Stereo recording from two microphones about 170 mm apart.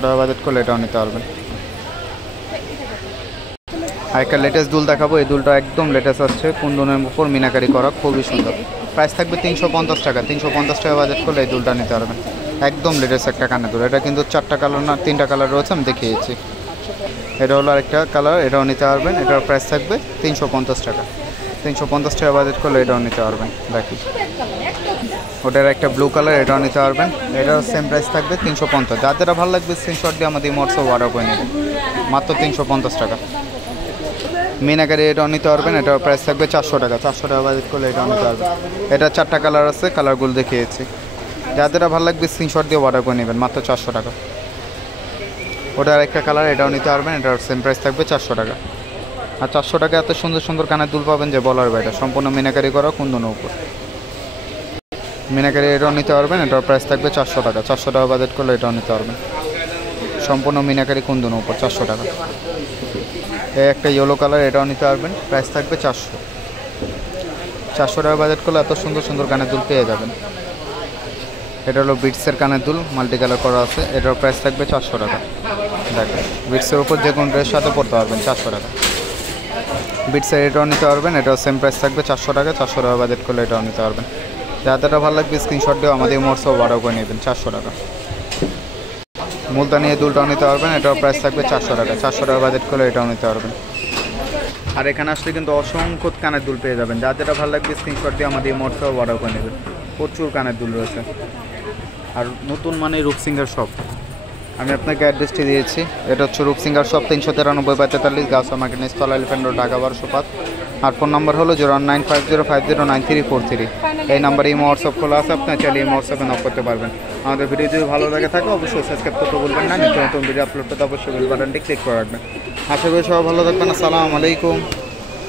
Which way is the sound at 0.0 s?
10° right (ahead or behind).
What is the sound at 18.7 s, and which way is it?
Speech, 15° left (ahead or behind).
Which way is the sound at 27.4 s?
20° left (ahead or behind).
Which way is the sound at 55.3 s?
10° right (ahead or behind).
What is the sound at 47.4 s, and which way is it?
Speech, 5° right (ahead or behind).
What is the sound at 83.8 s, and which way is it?
A man's voice, centre (ahead or behind).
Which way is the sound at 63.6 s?
10° right (ahead or behind).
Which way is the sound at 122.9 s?
10° right (ahead or behind).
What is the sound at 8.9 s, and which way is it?
Speech, 10° left (ahead or behind).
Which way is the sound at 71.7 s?
10° right (ahead or behind).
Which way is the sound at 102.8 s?
30° left (ahead or behind).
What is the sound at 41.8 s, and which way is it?
Speech, 5° right (ahead or behind).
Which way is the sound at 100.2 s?
15° left (ahead or behind).